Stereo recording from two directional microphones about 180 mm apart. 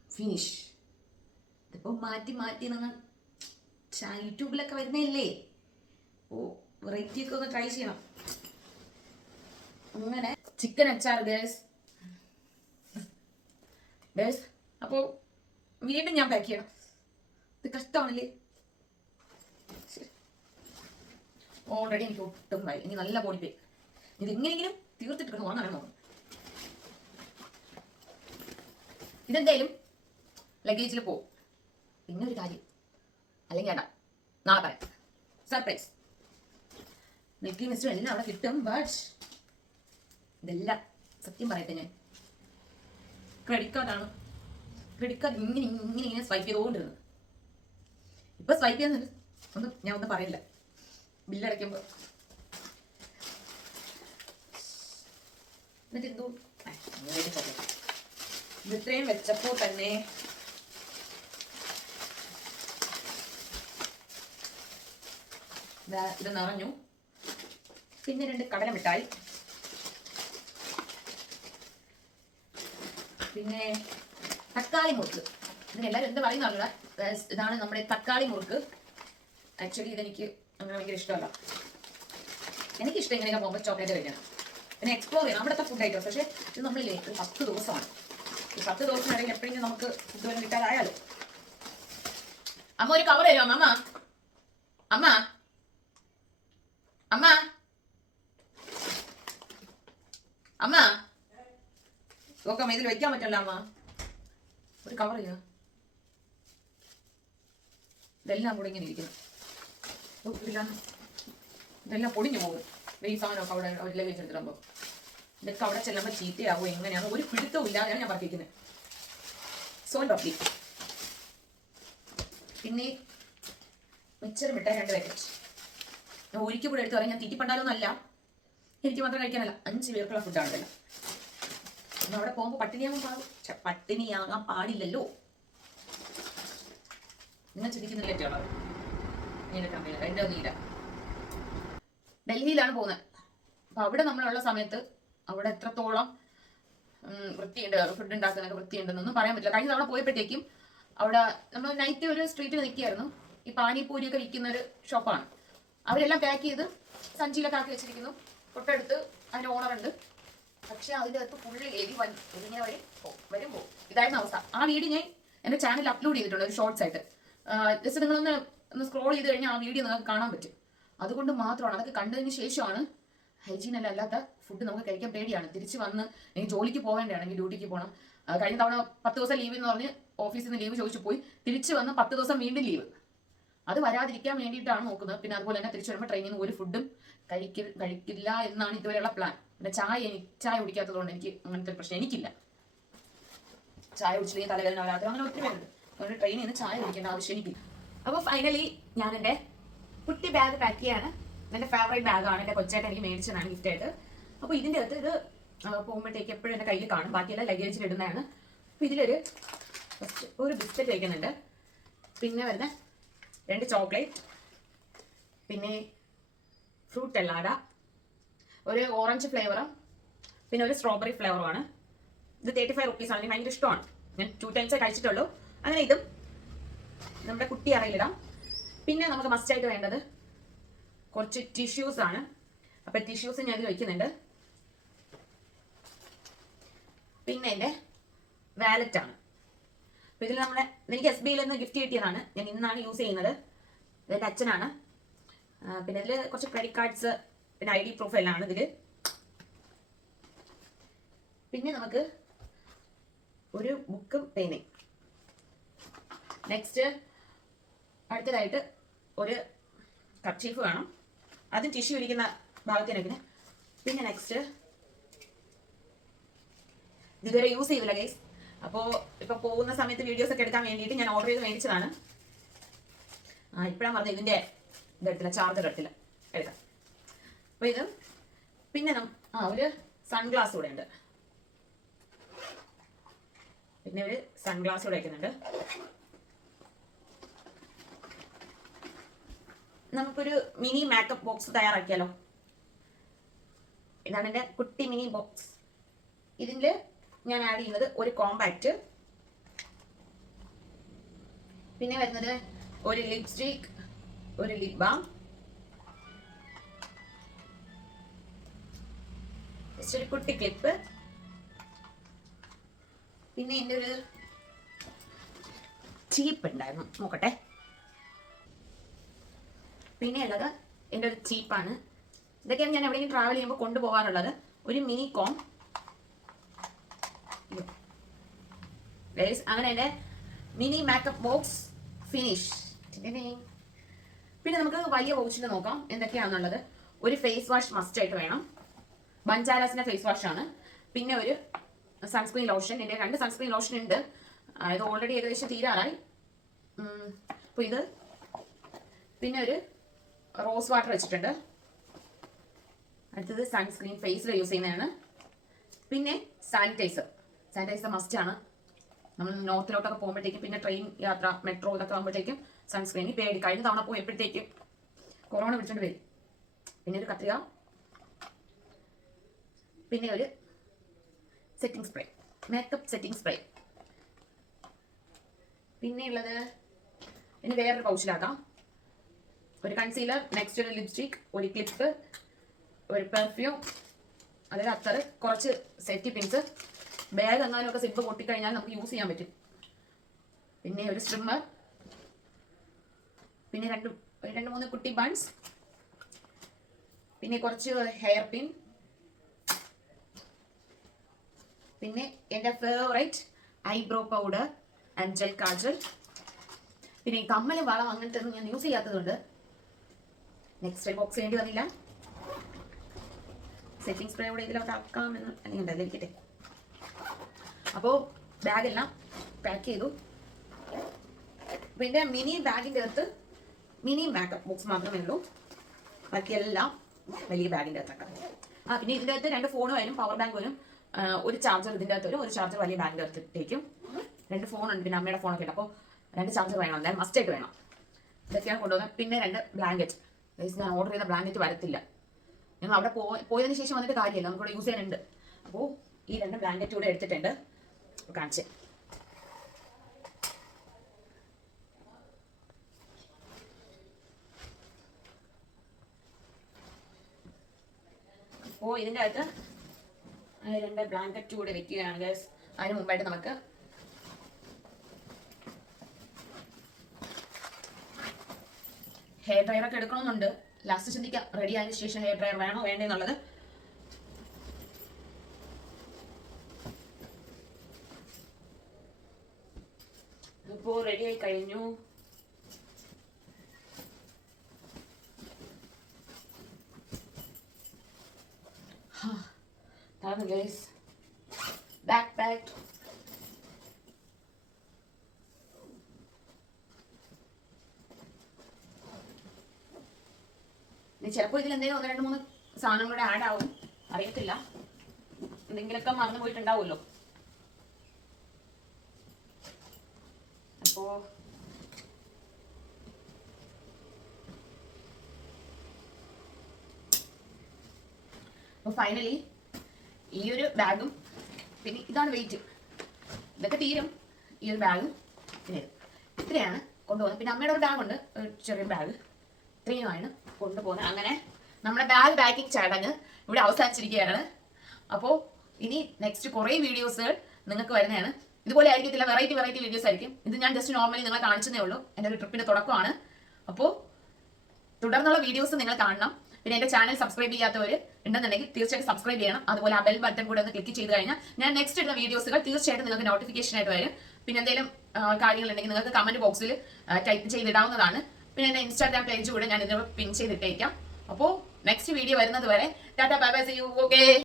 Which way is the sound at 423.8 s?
10° right (ahead or behind).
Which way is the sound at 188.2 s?
Centre (ahead or behind).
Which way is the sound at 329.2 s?
10° right (ahead or behind).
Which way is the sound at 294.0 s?
15° right (ahead or behind).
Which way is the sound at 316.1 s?
5° right (ahead or behind).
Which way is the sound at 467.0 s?
20° left (ahead or behind).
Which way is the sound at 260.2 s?
10° right (ahead or behind).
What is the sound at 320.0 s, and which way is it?
Speech, 15° right (ahead or behind).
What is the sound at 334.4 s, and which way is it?
A woman's voice, 10° right (ahead or behind).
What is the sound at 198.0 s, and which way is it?
A woman's voice, 15° right (ahead or behind).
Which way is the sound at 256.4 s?
10° right (ahead or behind).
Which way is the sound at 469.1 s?
Centre (ahead or behind).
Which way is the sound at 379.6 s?
15° right (ahead or behind).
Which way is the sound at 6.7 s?
5° right (ahead or behind).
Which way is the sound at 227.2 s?
15° right (ahead or behind).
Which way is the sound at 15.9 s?
Centre (ahead or behind).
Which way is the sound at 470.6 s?
Centre (ahead or behind).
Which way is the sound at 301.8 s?
10° right (ahead or behind).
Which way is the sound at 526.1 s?
Centre (ahead or behind).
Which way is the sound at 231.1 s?
15° right (ahead or behind).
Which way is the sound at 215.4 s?
15° right (ahead or behind).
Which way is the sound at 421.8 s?
10° right (ahead or behind).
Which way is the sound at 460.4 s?
5° right (ahead or behind).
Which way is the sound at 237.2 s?
15° right (ahead or behind).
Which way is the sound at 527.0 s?
Centre (ahead or behind).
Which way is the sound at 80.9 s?
Centre (ahead or behind).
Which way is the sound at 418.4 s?
10° right (ahead or behind).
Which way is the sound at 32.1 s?
Centre (ahead or behind).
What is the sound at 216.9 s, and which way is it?
A woman's voice, 15° right (ahead or behind).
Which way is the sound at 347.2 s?
15° right (ahead or behind).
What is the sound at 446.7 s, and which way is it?
Speech, 15° right (ahead or behind).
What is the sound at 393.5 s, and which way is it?
Speech, 10° right (ahead or behind).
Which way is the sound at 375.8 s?
5° right (ahead or behind).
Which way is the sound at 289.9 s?
10° right (ahead or behind).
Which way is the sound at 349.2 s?
10° right (ahead or behind).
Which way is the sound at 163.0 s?
Centre (ahead or behind).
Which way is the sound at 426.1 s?
10° right (ahead or behind).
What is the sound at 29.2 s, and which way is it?
A woman's voice, centre (ahead or behind).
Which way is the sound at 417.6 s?
10° right (ahead or behind).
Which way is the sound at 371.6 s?
15° right (ahead or behind).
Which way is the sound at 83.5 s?
Centre (ahead or behind).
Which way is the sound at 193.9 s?
5° right (ahead or behind).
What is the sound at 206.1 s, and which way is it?
A woman's voice, 10° right (ahead or behind).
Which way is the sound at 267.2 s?
15° right (ahead or behind).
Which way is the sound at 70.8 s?
Centre (ahead or behind).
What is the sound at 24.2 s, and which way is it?
A woman's voice, centre (ahead or behind).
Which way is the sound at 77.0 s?
Centre (ahead or behind).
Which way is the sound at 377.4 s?
15° right (ahead or behind).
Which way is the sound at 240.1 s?
15° right (ahead or behind).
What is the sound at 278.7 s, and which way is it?
A woman's voice, 10° right (ahead or behind).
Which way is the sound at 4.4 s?
Centre (ahead or behind).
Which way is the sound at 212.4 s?
10° right (ahead or behind).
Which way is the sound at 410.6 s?
15° right (ahead or behind).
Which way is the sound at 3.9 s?
Centre (ahead or behind).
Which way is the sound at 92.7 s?
Centre (ahead or behind).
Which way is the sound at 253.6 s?
15° right (ahead or behind).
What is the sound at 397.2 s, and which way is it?
Speech, 10° right (ahead or behind).